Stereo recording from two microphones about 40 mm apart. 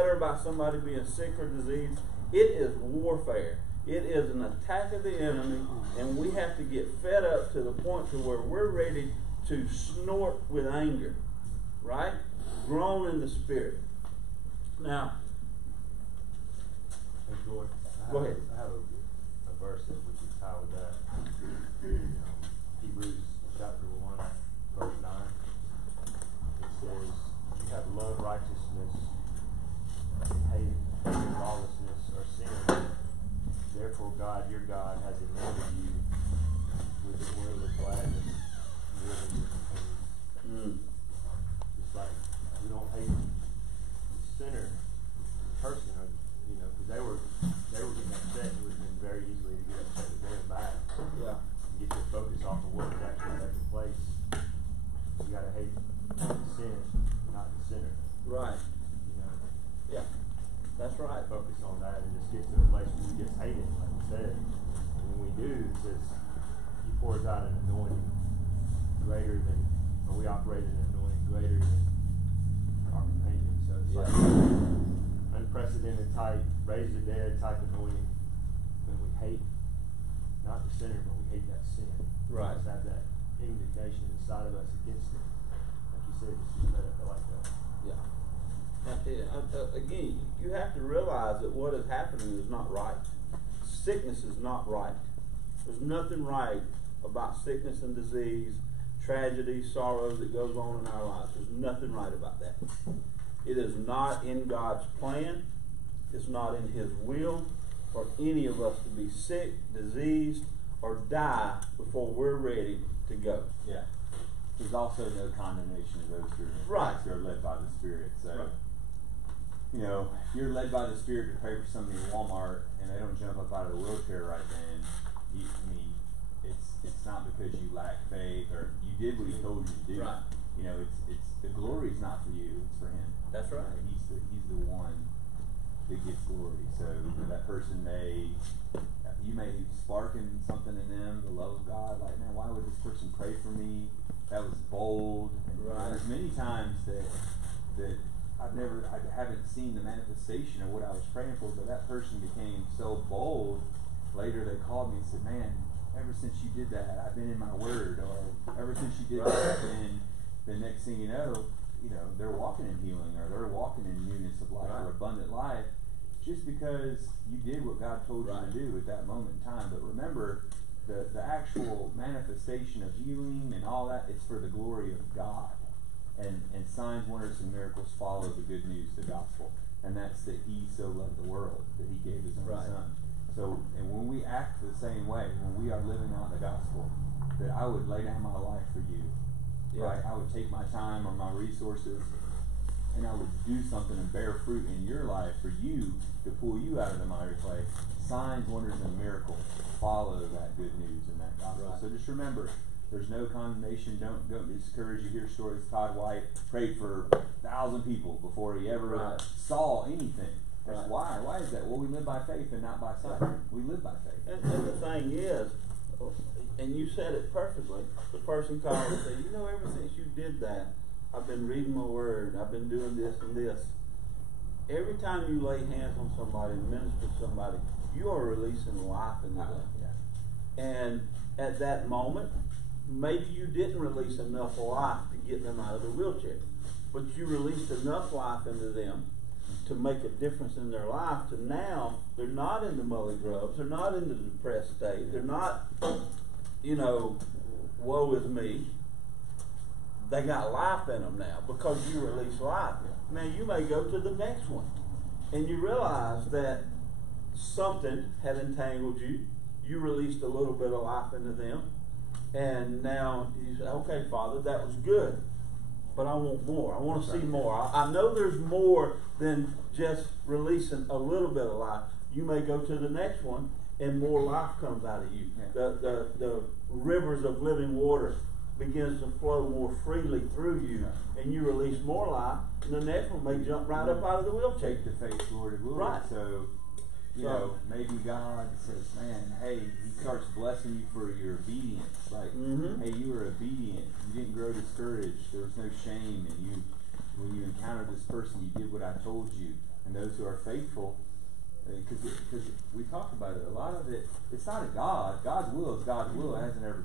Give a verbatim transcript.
By somebody being sick or diseased, it is warfare. It is an attack of the enemy, and we have to get fed up to the point to where we're ready to snort with anger, right? Groan in the spirit. Now, hey Joy, I go have, ahead. I have a, a verse that would tie with that. Um, Hebrews chapter one, verse nine. It says, "You have loved righteousness and hated lawlessness or sin. Therefore, God, your God, has anointed you with the oil of gladness, rivers of pain." Mm. It's like we don't hate the sinner, the person, or, you know, because they were they were getting upset, and it would have been very easily to get upset with them back. Yeah. Get your focus off of what is actually taking place. You got to hate the sin, not the sinner. Right. You know. Yeah. That's right. Focus on that and just get to the place where we just hate it, like we said. And when we do, it says He pours out an anointing greater than, or we operate in an anointing greater than our companions. So it's yeah. like unprecedented type, raise the dead type anointing when we hate not the sinner, but we hate that sin. Right. We just have that indignation inside of us against it. Like you said, just let it go like that. Yeah. Again, you have to realize that what is happening is not right. Sickness is not right. There's nothing right about sickness and disease, tragedy, sorrow that goes on in our lives. There's nothing right about that. It is not in God's plan. It's not in His will for any of us to be sick, diseased, or die before we're ready to go. Yeah. There's also no condemnation of those who are, right. who are led by the Spirit. So, right. you know, if you're led by the Spirit to pray for somebody in Walmart and they don't jump up out of the wheelchair right then, you, I mean, it's it's not because you lack faith or you did what He told you to do. Right. You know, it's it's the glory's not for you; it's for Him. That's right. You know, he's the He's the one that gets glory. So mm-hmm. that person may. You may spark in something in them, the love of God. Like, man, why would this person pray for me? That was bold. And right. There's many times that that I've never, I haven't seen the manifestation of what I was praying for, but that person became so bold. Later, they called me and said, "Man, ever since you did that, I've been in my word." Or ever since you did right. that, and the next thing you know, you know, they're walking in healing, or they're walking in newness of life right. or abundant life. Just because you did what God told right. you to do at that moment in time. But remember, the, the actual manifestation of healing and all that, it's for the glory of God. And, and signs, wonders, and miracles follow the good news, the gospel. And that's that he so loved the world that he gave his own right. son. So, and when we act the same way, when we are living out the gospel, that I would lay down my life for you. Yeah. Right? I would take my time or my resources and I would do something and bear fruit in your life for you to pull you out of the miry clay. Signs, wonders, and miracles follow that good news and that gospel. Right. So just remember, there's no condemnation. Don't don't be discouraged. You hear stories. Todd White prayed for a thousand people before he ever right. saw anything. That's right. why. Why is that? Well, we live by faith and not by sight. Right. We live by faith. And, and the thing is, and you said it perfectly, the person called and said, you know, ever since you did that, I've been reading my word, I've been doing this and this. Every time you lay hands on somebody and minister to somebody, you are releasing life into them. Yeah. And at that moment, maybe you didn't release enough life to get them out of the wheelchair, but you released enough life into them to make a difference in their life to now they're not in the Mully Grubs, they're not in the depressed state, they're not, you know, woe is me. They got life in them now because you release life. Now you may go to the next one and you realize that something had entangled you. You released a little bit of life into them, and now you say, okay, Father, that was good, but I want more. I want to see more. I, I know there's more than just releasing a little bit of life. You may go to the next one and more life comes out of you. The, the, the rivers of living water begins to flow more freely through you, and you release more life, and the next one may jump right up out of the wheelchair. Take the faith, Lord of glory. Right. So, you so, know, maybe God says, man, hey, he starts blessing you for your obedience. Like, mm-hmm. hey, you were obedient. You didn't grow discouraged. There was no shame. And you, when you encountered this person, you did what I told you. And those who are faithful, because because we talked about it, a lot of it, it's not a God. God's will is God's will. It hasn't ever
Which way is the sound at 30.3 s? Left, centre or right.
Centre.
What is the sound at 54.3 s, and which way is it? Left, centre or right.
Finger snapping, right.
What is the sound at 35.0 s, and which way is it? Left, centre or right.
Vehicle, centre.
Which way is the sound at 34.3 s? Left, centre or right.
Centre.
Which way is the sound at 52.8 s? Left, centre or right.
Centre.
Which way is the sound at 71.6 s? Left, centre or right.
Centre.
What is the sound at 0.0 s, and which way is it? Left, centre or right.
Speech, centre.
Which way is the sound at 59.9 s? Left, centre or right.
Centre.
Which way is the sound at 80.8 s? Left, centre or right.
Centre.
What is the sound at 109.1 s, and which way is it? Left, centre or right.
Speech, centre.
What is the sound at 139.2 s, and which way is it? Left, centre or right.
Speech, centre.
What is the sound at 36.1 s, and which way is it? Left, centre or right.
Vehicle, centre.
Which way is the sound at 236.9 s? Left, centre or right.
Centre.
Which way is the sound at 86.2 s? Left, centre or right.
Centre.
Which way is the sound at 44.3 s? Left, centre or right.
Centre.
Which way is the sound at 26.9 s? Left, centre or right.
Left.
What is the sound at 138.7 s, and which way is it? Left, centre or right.
Speech, centre.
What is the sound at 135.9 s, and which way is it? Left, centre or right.
Speech, centre.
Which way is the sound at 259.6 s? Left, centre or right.
Centre.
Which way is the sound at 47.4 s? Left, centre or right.
Centre.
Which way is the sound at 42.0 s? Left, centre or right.
Centre.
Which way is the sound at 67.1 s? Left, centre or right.
Centre.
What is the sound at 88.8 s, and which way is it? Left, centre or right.
A man's voice, centre.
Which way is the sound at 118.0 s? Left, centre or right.
Centre.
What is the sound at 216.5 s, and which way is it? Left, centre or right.
A man's voice, centre.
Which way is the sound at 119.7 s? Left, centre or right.
Centre.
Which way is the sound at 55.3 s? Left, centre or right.
Centre.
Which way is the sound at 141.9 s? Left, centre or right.
Centre.